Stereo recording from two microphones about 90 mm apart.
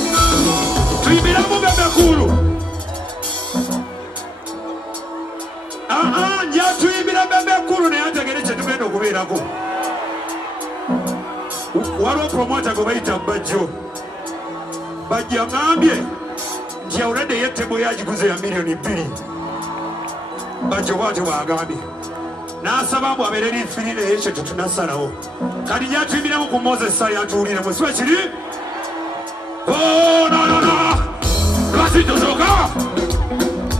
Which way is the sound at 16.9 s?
15° right (ahead or behind).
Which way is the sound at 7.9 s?
15° right (ahead or behind).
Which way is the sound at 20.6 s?
15° right (ahead or behind).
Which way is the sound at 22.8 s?
5° left (ahead or behind).